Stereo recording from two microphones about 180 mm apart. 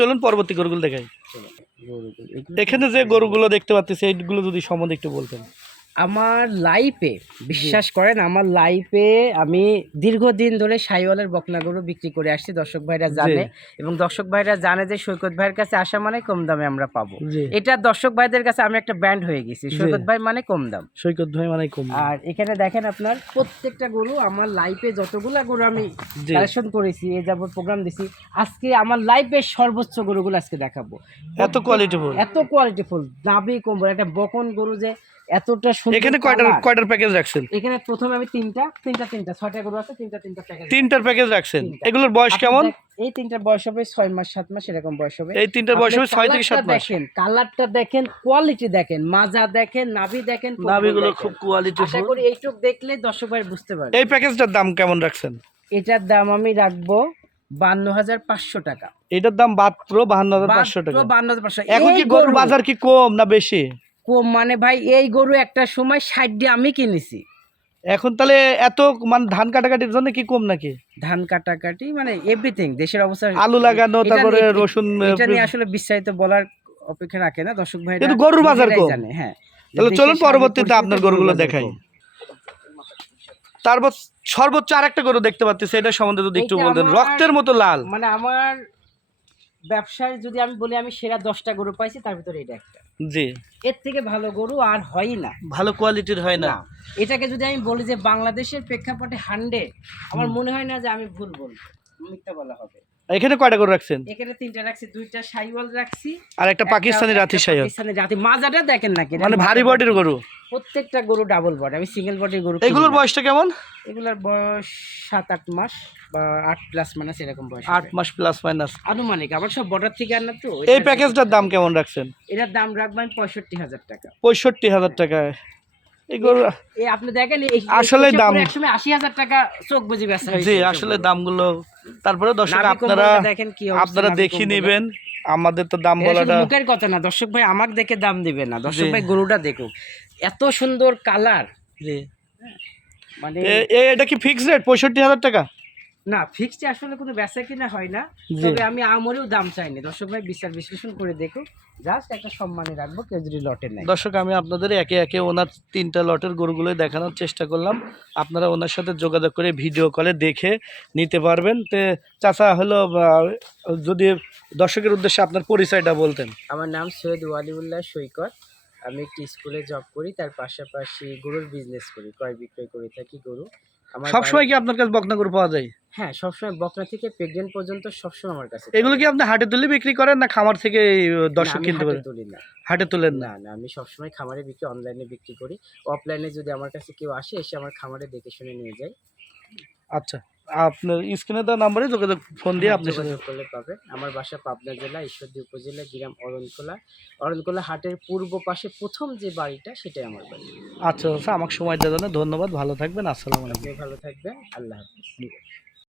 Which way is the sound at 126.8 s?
60° left (ahead or behind).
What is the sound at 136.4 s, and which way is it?
Speech, 55° left (ahead or behind).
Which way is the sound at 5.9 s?
65° right (ahead or behind).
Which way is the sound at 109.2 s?
10° left (ahead or behind).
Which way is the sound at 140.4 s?
50° left (ahead or behind).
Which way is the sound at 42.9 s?
40° right (ahead or behind).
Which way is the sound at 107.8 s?
60° left (ahead or behind).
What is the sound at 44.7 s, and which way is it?
Speech, 40° right (ahead or behind).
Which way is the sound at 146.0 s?
60° left (ahead or behind).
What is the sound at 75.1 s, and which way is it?
Speech, 60° right (ahead or behind).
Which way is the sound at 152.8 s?
45° left (ahead or behind).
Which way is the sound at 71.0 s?
60° right (ahead or behind).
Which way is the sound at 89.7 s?
40° left (ahead or behind).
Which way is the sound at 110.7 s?
80° left.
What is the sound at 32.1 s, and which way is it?
Speech, 35° right (ahead or behind).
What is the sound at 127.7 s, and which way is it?
Speech, 10° right (ahead or behind).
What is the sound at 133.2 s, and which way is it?
Speech, 45° left (ahead or behind).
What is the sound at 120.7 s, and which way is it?
Speech, centre (ahead or behind).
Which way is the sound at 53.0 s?
30° right (ahead or behind).